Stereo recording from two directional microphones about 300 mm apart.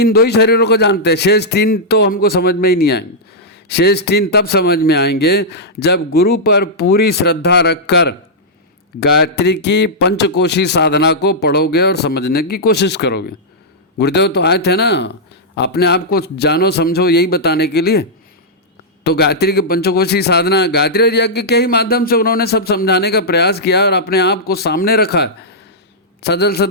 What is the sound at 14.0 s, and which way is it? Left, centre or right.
A man's voice, left.